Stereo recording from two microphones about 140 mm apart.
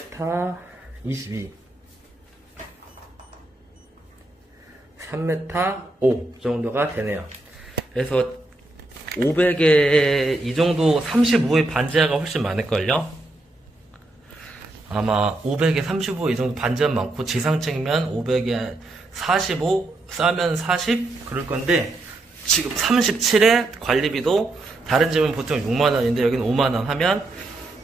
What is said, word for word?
타 이십이, 삼 미터 오 정도가 되네요. 그래서 오백에 이 정도 삼십오의 반지하가 훨씬 많을걸요? 아마 오백에 삼십오 이 정도 반지하 많고, 지상층이면 오백에 사십오, 싸면 사십 그럴 건데, 지금 삼십칠에 관리비도 다른 집은 보통 육만 원인데 여기는 오만 원 하면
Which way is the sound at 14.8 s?
5° right (ahead or behind).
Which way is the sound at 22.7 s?
Centre (ahead or behind).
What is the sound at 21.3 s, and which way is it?
Speech, 20° right (ahead or behind).